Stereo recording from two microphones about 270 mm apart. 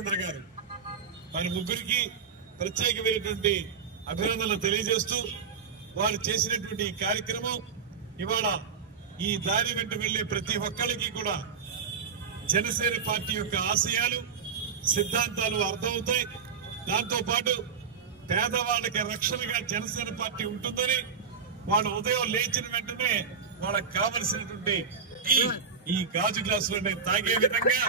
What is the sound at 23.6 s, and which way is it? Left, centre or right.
A man's voice, right.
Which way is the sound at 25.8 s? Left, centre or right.
Right.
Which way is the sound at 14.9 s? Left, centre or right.
Right.